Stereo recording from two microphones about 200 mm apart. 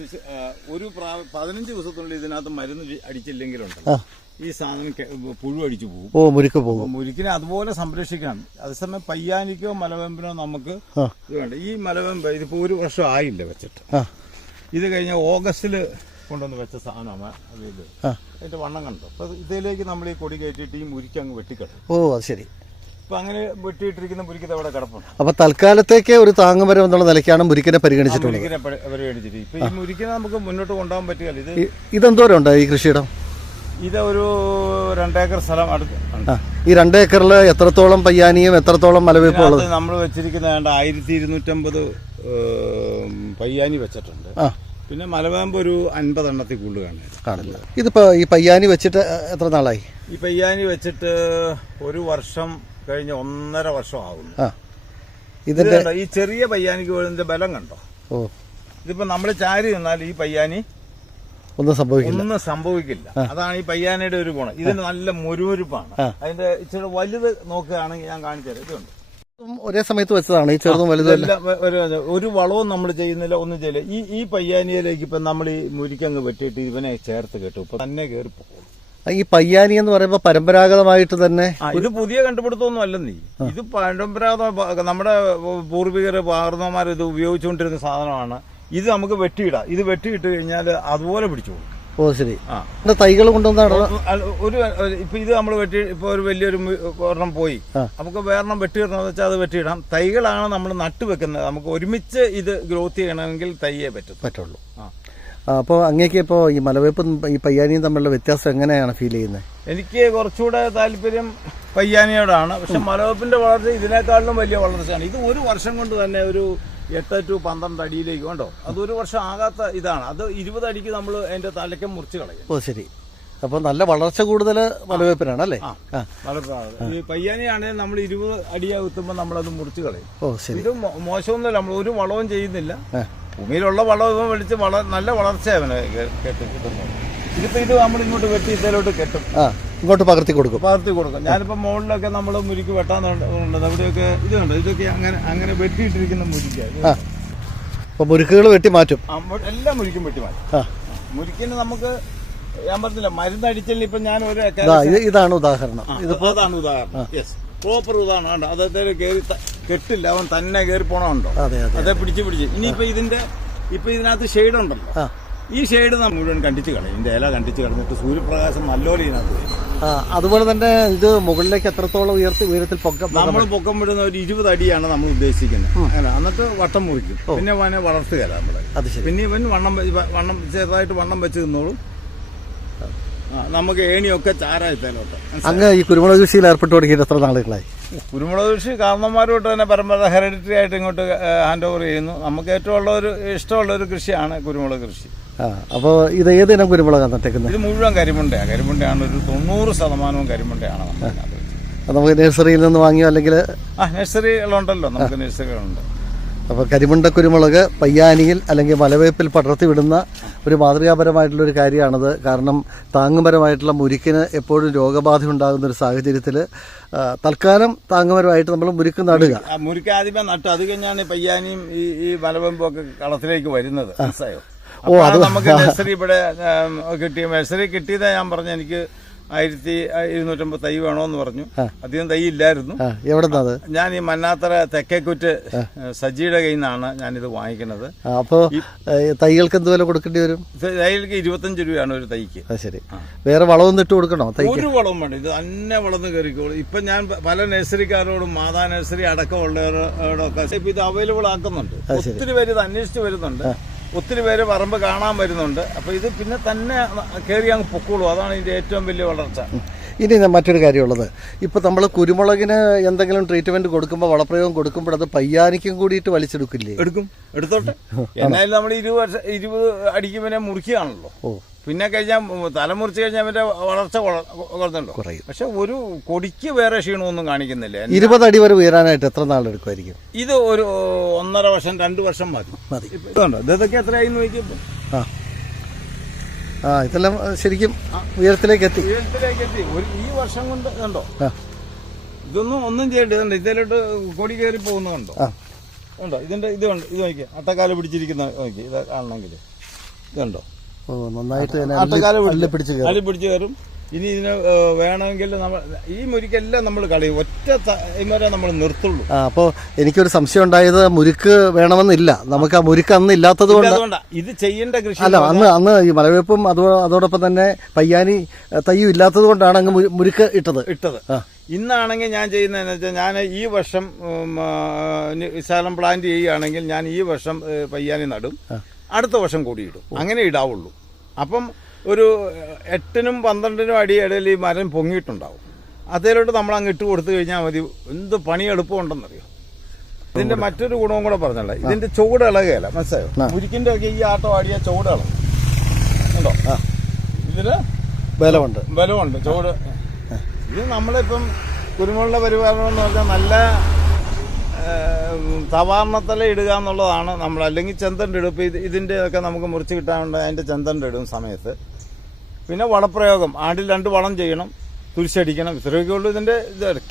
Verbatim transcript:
ഒരു പതിനഞ്ച് ദിവസത്തിനുള്ളിൽ ഇതിനകത്ത് മരുന്ന് അടിച്ചില്ലെങ്കിലുണ്ട് ഈ സാധനം പുഴു അടിച്ചു പോകും. ഓ മുരുക്ക് പോകും. മുരുക്കിനെ അതുപോലെ സംരക്ഷിക്കണം. അതേസമയം പയ്യാനിക്കോ മലവേമ്പിനോ നമുക്ക് ഇത് വേണ്ട. ഈ മലവേമ്പ് ഇതിപ്പോ ഒരു വർഷം ആയില്ല വെച്ചിട്ട്. ഇത് കഴിഞ്ഞ ഓഗസ്റ്റില് കൊണ്ടുവന്ന് വെച്ച സാധനമാണ് ഇത്. അതിന്റെ വണ്ണം കണ്ടോ. അപ്പൊ ഇതിലേക്ക് നമ്മൾ ഈ കൊടി കയറ്റിയിട്ട് ഈ മുരിക്ക് അങ്ങ് വെട്ടിക്കിടക്കും. ഓ അത് ശരി. അപ്പൊ അങ്ങനെ വെട്ടിയിട്ടിരിക്കുന്ന മുരിക്കത് അവിടെ കിടപ്പുണ്ട്. അപ്പൊ തൽക്കാലത്തേക്ക് ഒരു താങ്ങുമരം എന്നുള്ള നിലയ്ക്കാണ് മുരിക്കിനെ പരിഗണിച്ചിട്ടുള്ളത്. മുരിക്കിനെ പരിഗണിച്ചിട്ട് ഇപ്പൊ ഈ മുരിക്കിനെ നമുക്ക് മുന്നോട്ട് കൊണ്ടുപോകാൻ പറ്റുകയല്ല. ഇത് ഇതെന്തോരം ഉണ്ട് ഈ കൃഷിയിടം? ഇതൊരു രണ്ടേക്കർ സ്ഥലം അടുത്ത്. ഈ രണ്ടേക്കറിൽ എത്രത്തോളം പയ്യാനിയും എത്രത്തോളം മലവേപ്പും ഉള്ളത്? നമ്മൾ വെച്ചിരിക്കുന്ന ആയിരത്തി ഇരുന്നൂറ്റമ്പത് പയ്യാനി വെച്ചിട്ടുണ്ട്. പിന്നെ മലവേമ്പ് ഒരു അൻപതെണ്ണത്തിൽ കൂടുതൽ കാണില്ല. ഇതിപ്പോ ഈ പയ്യാനി വെച്ചിട്ട് എത്ര നാളായി? ഈ പയ്യാനി വെച്ചിട്ട് ഒരു വർഷം കഴിഞ്ഞ് ഒന്നര വർഷം ആകുന്നു. ഇതിന്റെ ഈ ചെറിയ പയ്യാനിക്ക് ഇതിന്റെ ബലം കണ്ടോ? ഓ ഇതിപ്പോ നമ്മള് ചാരി നിന്നാൽ ഈ പയ്യാനി ഒന്നും സംഭവിക്കില്ല. ഒന്നും സംഭവിക്കില്ല. അതാണ് ഈ പയ്യാനയുടെ ഒരു ഗുണം. ഇതിന് നല്ല മുരുമുരുപ്പാണ്. അതിന്റെ ഇച്ചിരി വലുത് നോക്കുകയാണെങ്കിൽ ഞാൻ കാണിച്ചു തരാം. ഇതുണ്ട് ഒരേ സമയത്ത് വെച്ചതാണ് ഈ ചെറുതും വലുതും. ഒരു വളവും നമ്മൾ ചെയ്യുന്നില്ല, ഒന്നും ചെയ്യില്ല. ഈ ഈ പയ്യാനിയിലേക്ക് ഇപ്പൊ നമ്മൾ ഈ മുരിക്കങ്ങ് വെട്ടിയിട്ട് ഇവനെ ചേർത്ത് കേട്ടു ഇപ്പൊ തന്നെ കയറി പോകും. ഈ പയ്യാനി എന്ന് പറയുമ്പോ പരമ്പരാഗതമായിട്ട് തന്നെ ഇത് പുതിയ കണ്ടുപിടുത്തമൊന്നും അല്ലെന്നീ. ഇത് പരമ്പരാഗത നമ്മുടെ പൂർവികര് പാർന്നമാർ ഇത് ഉപയോഗിച്ചുകൊണ്ടിരുന്ന സാധനമാണ്. ഇത് നമുക്ക് വെട്ടിയിടാം. ഇത് വെട്ടിയിട്ട് കഴിഞ്ഞാൽ അതുപോലെ പിടിച്ചു പോകും. ഓ ശരി. ആ തൈകൾ കൊണ്ടുവന്നാണ് ഒരു ഇപ്പൊ ഇത് നമ്മൾ വെട്ടി ഇപ്പൊ ഒരു വലിയൊരു ഒരെണ്ണം പോയി നമുക്ക് വേറെണ്ണം വെട്ടിയിടണമെന്ന് വെച്ചാൽ അത് വെട്ടിയിടാം. തൈകളാണ് നമ്മൾ നട്ടു വെക്കുന്നത്. നമുക്ക് ഒരുമിച്ച് ഇത് ഗ്രോത്ത് ചെയ്യണമെങ്കിൽ തൈയേ പറ്റും പറ്റുള്ളൂ. ആ അപ്പോൾ അങ്ങേക്ക് ഇപ്പോൾ ഈ മലവേപ്പും ഈ പയ്യാനിയും തമ്മിലുള്ള വ്യത്യാസം എങ്ങനെയാണ് ഫീൽ ചെയ്യുന്നത്? എനിക്ക് കുറച്ചുകൂടെ താല്പര്യം പയ്യാനിയോടാണ്. പക്ഷെ മലവേപ്പിന്റെ വളർച്ച ഇതിനേക്കാളിലും വലിയ വളർച്ചയാണ്. ഇത് ഒരു വർഷം കൊണ്ട് തന്നെ ഒരു എട്ട് ടു പന്ത്രണ്ട് അടിയിലേക്ക് കണ്ടോ. അതൊരു വർഷം ആകാത്ത ഇതാണ്. അത് ഇരുപത് അടിക്ക് നമ്മൾ അതിന്റെ തലയ്ക്കം മുറിച്ച് കളയും. ഓ ശരി. അപ്പൊ നല്ല വളർച്ച കൂടുതൽ മലവേപ്പിനാണ് അല്ലേ? ഈ പയ്യാനിയാണെങ്കിൽ നമ്മൾ ഇരുപത് അടിയാ കുത്തുമ്പോൾ നമ്മളത് മുറിച്ച് കളയും. ഓ ശരി. ഇത് മോശമൊന്നുമില്ല. നമ്മൾ ഒരു വളവും ചെയ്യുന്നില്ല. ഭൂമിയിലുള്ള വളം വിളിച്ച് വള നല്ല വളർച്ചയാണ് കെട്ടി കിട്ടുന്നത്. ഇതിപ്പോ ഇത് നമ്മൾ ഇങ്ങോട്ട് വെട്ടി ഇതിലോട്ട് കെട്ടും. ഇങ്ങോട്ട് പകർത്തി കൊടുക്കും പകർത്തി കൊടുക്കും ഞാനിപ്പോ മുകളിലൊക്കെ നമ്മൾ മുരിക്ക് വെട്ടാൻ അവിടെയൊക്കെ ഇതുണ്ട്. ഇതൊക്കെ അങ്ങനെ അങ്ങനെ വെട്ടിയിട്ടിരിക്കുന്ന മുരിക്ക. അപ്പൊ മുരിക്കുകൾ വെട്ടി മാറ്റും. എല്ലാ മുരിക്കും വെട്ടി മാറ്റും. മുരിക്കിന് നമുക്ക് ഞാൻ പറഞ്ഞില്ല മരുന്നടിച്ചല്ലേ. ഇപ്പൊ ഞാൻ ഒരു ഇതാണ് ഉദാഹരണം. ഇതിപ്പോ അതാണ് ഉദാഹരണം. യെസ് പ്രോപ്പർ ഉദാഹരണം. അദ്ദേഹത്തെ കയറി കെട്ടില്ല, അവൻ തന്നെ കയറി പോണുണ്ടോ അതേ പിടിച്ച് പിടിച്ച്. ഇനിയിപ്പോ ഇതിന്റെ ഇപ്പൊ ഇതിനകത്ത് ഷെയ്ഡ് ഉണ്ടല്ലോ. ഈ ഷെയ്ഡ് നമ്മൾ മുഴുവൻ കണ്ടിച്ച് കളയും. ഇതിന്റെ ഇല കണ്ടിച്ച് കളഞ്ഞിട്ട് സൂര്യപ്രകാശം നല്ലോണം ഇതിനകത്ത് വരും. അതുപോലെ തന്നെ ഇത് മുകളിലേക്ക് എത്രത്തോളം ഉയർത്തി ഉയരത്തിൽ പൊക്കം നമ്മൾ പൊക്കം വിടുന്ന ഒരു ഇരുപത് അടിയാണ് നമ്മൾ ഉദ്ദേശിക്കുന്നത്. അങ്ങനെ എന്നിട്ട് വട്ടം മുറിക്കും. പിന്നെ അവനെ വളർത്തുകയല്ല നമ്മളെ. അത് ശരി. പിന്നെ ഇവൻ വണ്ണം വണ്ണം ചെറുതായിട്ട് വണ്ണം വെച്ച് നിന്നോളും. നമുക്ക് ഏണിയൊക്കെ ചാരായത്തേലോട്ട് അങ്ങ് ഈ കുരുമുളക് കൃഷിയിൽ ഏർപ്പെട്ടു തുടങ്ങിയിട്ട് എത്ര നാളുകളായി? കുരുമുളക് കൃഷി കാരണന്മാരോട്ട് തന്നെ പരമ്പര ഹെറിഡിറ്ററി ആയിട്ട് ഇങ്ങോട്ട് ഹാൻഡ് ഓവർ ചെയ്യുന്നു. നമുക്ക് ഏറ്റവും ഉള്ള ഒരു ഇഷ്ടമുള്ള ഒരു കൃഷിയാണ് കുരുമുളക് കൃഷി. ആ അപ്പോൾ ഇത് ഏതിനം കുരുമുളകാണ് നട്ടേക്കുന്നത്? ഇത് മുഴുവൻ കരിമുണ്ടയാണ്. കരിമുണ്ടയാണ് ഒരു തൊണ്ണൂറ് ശതമാനവും കരിമുണ്ടയാണ്. നമുക്ക് നഴ്സറിയിൽ നിന്ന് വാങ്ങിയോ അല്ലെങ്കിൽ? ആ നഴ്സറികളുണ്ടല്ലോ, നമുക്ക് നഴ്സറികളുണ്ട്. അപ്പോൾ കരിമുണ്ട കുരുമുളക് പയ്യാനിയിൽ അല്ലെങ്കിൽ മലവേപ്പിൽ പടർത്തി വിടുന്ന ഒരു മാതൃകാപരമായിട്ടുള്ളൊരു കാര്യമാണത്. കാരണം താങ്ങുമരമായിട്ടുള്ള മുരിക്കിന് എപ്പോഴും രോഗബാധ ഉണ്ടാകുന്ന ഒരു സാഹചര്യത്തിൽ തൽക്കാലം താങ്ങുമരമായിട്ട് നമ്മൾ മുരിക്ക് നടുക. മുരിക്ക് ആദ്യമേ നട്ടു, അത് കഴിഞ്ഞാണ് പയ്യാനിയും ഈ ഈ മലവേമ്പും ഒക്കെ കളത്തിലേക്ക് വരുന്നത്. ഓ അത് നമുക്ക് നഴ്സറി ഇവിടെ കിട്ടിയ നഴ്സറി കിട്ടിയതാ ഞാൻ പറഞ്ഞു. എനിക്ക് ആയിരത്തി ഇരുന്നൂറ്റമ്പത് തൈ വേണോന്ന് പറഞ്ഞു. അധികം തൈ ഇല്ലായിരുന്നു. എവിടെ? ഞാൻ ഈ മന്നാത്തറ തെക്കേക്കുറ്റ് സജിയുടെ കയ്യിൽ നിന്നാണ് ഞാനിത് വാങ്ങിക്കുന്നത്. അപ്പോ തൈകൾക്ക് എന്ത് വില കൊടുക്കേണ്ടി വരും? തൈകൾക്ക് ഇരുപത്തഞ്ച് രൂപയാണ് ഒരു തൈക്ക്. ശരി. വേറെ വളമൊന്നും ഇട്ട് കൊടുക്കണോ? ഒരു വളവും വേണ്ട, ഇത് തന്നെ വളർന്ന് കയറിക്കോളൂ. ഇപ്പൊ ഞാൻ പല നഴ്സറിക്കാരോടും മാതാ നഴ്സറി അടക്കമുള്ളവരോടൊക്കെ ഇത് അവൈലബിൾ ആക്കുന്നുണ്ട്. ഒത്തിരി പേര് ഇത് അന്വേഷിച്ച് വരുന്നുണ്ട്. ഒത്തിരി പേര് പറമ്പ് കാണാൻ വരുന്നുണ്ട്. അപ്പൊ ഇത് പിന്നെ തന്നെ കയറി അങ്ങ് പൊക്കോളൂ. അതാണ് ഇതിന്റെ ഏറ്റവും വലിയ വളർച്ച. ഇനി മറ്റൊരു കാര്യമുള്ളത്, ഇപ്പൊ നമ്മൾ കുരുമുളകിന് എന്തെങ്കിലും ട്രീറ്റ്മെന്റ് കൊടുക്കുമ്പോൾ വളപ്രയോഗം കൊടുക്കുമ്പോൾ അത് പയ്യാനിക്കും കൂടിയിട്ട് വലിച്ചെടുക്കില്ലേ? എടുക്കും, എടുത്തോട്ടെ. എന്നാലും നമ്മൾ ഇരുപത് വർഷം ഇരുപത് അടിക്ക് പിന്നെ മുറിക്കുകയാണല്ലോ. ഓ പിന്നെ കഴിഞ്ഞാൽ തലമുറിച്ച് കഴിഞ്ഞാൽ അവന്റെ വളർച്ച കുറഞ്ഞുണ്ടോ? പക്ഷെ ഒരു കൊടിക്ക് വേറെ ക്ഷീണമൊന്നും കാണിക്കുന്നില്ല. ഇരുപത് അടി വരെ ഉയരാനായിട്ട് എത്ര നാളെടുക്കുമായിരിക്കും? ഇത് ഒരു ഒന്നര വർഷം രണ്ട് വർഷം മതി മതി ഇതൊക്കെ എത്രയായി നോക്കിയപ്പോ ആ ആ ഇതെല്ലാം ശരിക്കും ഉയരത്തിലേക്ക് എത്തി ഉയരത്തിലേക്ക് എത്തി ഒരു ഈ വർഷം കൊണ്ട് കണ്ടോ? ഇതൊന്നും ഒന്നും ചെയ്യേണ്ടതുണ്ട്. ഇതിലോട്ട് കൊടി കയറി പോകുന്നുണ്ടോ? ഉണ്ടോ? ഇതിന്റെ ഇത് ഉണ്ട്. ഇത് നോക്കിയാ അട്ടക്കാല പിടിച്ചിരിക്കുന്ന നോക്കി ഇത് കാണണമെങ്കിൽ ഇതുണ്ടോ? നന്നായിട്ട് അള്ളി പിടിച്ച് കയറും. ഇനി ഇതിന് വേണമെങ്കിൽ നമ്മൾ ഈ മുരിക്കെല്ലാം നമ്മൾ കളയും. ഒറ്റ തൈമര നമ്മൾ നിർത്തുള്ളൂ. അപ്പോൾ എനിക്കൊരു സംശയം ഉണ്ടായത് മുരിക്ക് വേണമെന്നില്ല. നമുക്ക് ആ മുരിക്ക് അന്ന് ഇല്ലാത്തത് കൊണ്ട് ഇത് ചെയ്യേണ്ട കൃഷി അല്ല. അന്ന് അന്ന് ഈ മലവേപ്പും അതോ അതോടൊപ്പം തന്നെ പയ്യാനി തയ്യും ഇല്ലാത്തത് കൊണ്ടാണ് അങ്ങ് മുരിക്ക് ഇട്ടത് ഇട്ടത് ഇന്നാണെങ്കിൽ ഞാൻ ചെയ്യുന്നതെന്ന് വെച്ചാൽ ഞാൻ ഈ വർഷം വിശാലം പ്ലാന്റ് ചെയ്യുകയാണെങ്കിൽ ഞാൻ ഈ വർഷം പയ്യാനി നടും, അടുത്ത വർഷം കൂടിയിടും. അങ്ങനെ ഇടാവുള്ളൂ. അപ്പം ഒരു എട്ടിനും പന്ത്രണ്ടിനും അടി ഇടയിൽ ഈ മരം പൊങ്ങിയിട്ടുണ്ടാവും. അതിലോട്ട് നമ്മൾ അങ്ങ് ഇട്ട് കൊടുത്തു കഴിഞ്ഞാൽ മതി. എന്ത് പണി എളുപ്പമുണ്ടെന്നറിയോ? ഇതിന്റെ മറ്റൊരു ഗുണവും കൂടെ പറഞ്ഞല്ല, ഇതിന്റെ ചുവട് ഇളകുകയല്ല. മനസ്സിലായോ? മുരിക്കിന്റെ ഒക്കെ ഈ ആട്ടം ആടിയ ചുവട് ഇളകും. ഉണ്ടോ? ഇതിന് ബലമുണ്ട് ബലമുണ്ട് ചുവട്. ഇത് നമ്മളിപ്പം കുരുമുളകിന്റെ പരിപാലനം എന്ന് പറഞ്ഞാൽ നല്ല തവാർണത്തല ഇടുക എന്നുള്ളതാണ് നമ്മൾ. അല്ലെങ്കിൽ ചെന്തണ്ട് ഇടും. ഇപ്പം ഇത് ഇതിൻ്റെ ഒക്കെ നമുക്ക് മുറിച്ച് കിട്ടാനുണ്ട്. അതിൻ്റെ ചെന്തണ്ട് ഇടും സമയത്ത്. പിന്നെ വളപ്രയോഗം ആണ്ടിൽ രണ്ട് വളം ചെയ്യണം, തുരിശടിക്കണം. ഇത്രയൊക്കെ ഉള്ളൂ ഇതിൻ്റെ ഇത്.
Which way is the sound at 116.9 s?
15° right (ahead or behind).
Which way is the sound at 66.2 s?
15° left (ahead or behind).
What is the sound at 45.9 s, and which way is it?
A man's voice, 50° right (ahead or behind).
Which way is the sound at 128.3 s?
35° right (ahead or behind).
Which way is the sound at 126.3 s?
10° right (ahead or behind).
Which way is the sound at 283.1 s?
40° left (ahead or behind).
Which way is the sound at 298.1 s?
30° right (ahead or behind).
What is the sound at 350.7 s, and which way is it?
A man's voice, 20° right (ahead or behind).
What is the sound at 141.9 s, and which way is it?
Speech, 10° right (ahead or behind).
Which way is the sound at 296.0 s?
35° right (ahead or behind).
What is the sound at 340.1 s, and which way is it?
A man's voice, 10° right (ahead or behind).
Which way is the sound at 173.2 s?
45° left (ahead or behind).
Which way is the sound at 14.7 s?
55° right (ahead or behind).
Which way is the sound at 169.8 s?
Centre (ahead or behind).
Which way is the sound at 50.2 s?
20° left (ahead or behind).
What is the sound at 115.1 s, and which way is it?
Speech, 55° right (ahead or behind).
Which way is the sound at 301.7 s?
20° right (ahead or behind).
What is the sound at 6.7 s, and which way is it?
Speech, 20° right (ahead or behind).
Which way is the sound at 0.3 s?
35° right (ahead or behind).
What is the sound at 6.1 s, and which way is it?
Speech, 10° right (ahead or behind).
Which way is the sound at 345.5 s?
45° left (ahead or behind).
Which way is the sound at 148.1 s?
5° left (ahead or behind).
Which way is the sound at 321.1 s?
5° left (ahead or behind).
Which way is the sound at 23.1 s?
25° right (ahead or behind).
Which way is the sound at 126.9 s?
35° right (ahead or behind).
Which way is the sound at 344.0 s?
20° right (ahead or behind).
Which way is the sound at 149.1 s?
10° left (ahead or behind).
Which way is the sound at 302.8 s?
25° right (ahead or behind).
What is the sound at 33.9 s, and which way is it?
Speech, 10° right (ahead or behind).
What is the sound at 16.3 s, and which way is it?
Speech, 35° right (ahead or behind).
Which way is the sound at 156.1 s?
40° left (ahead or behind).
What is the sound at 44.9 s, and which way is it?
Speech, 30° right (ahead or behind).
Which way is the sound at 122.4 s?
5° left (ahead or behind).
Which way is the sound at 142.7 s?
45° right (ahead or behind).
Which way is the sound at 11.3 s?
55° right (ahead or behind).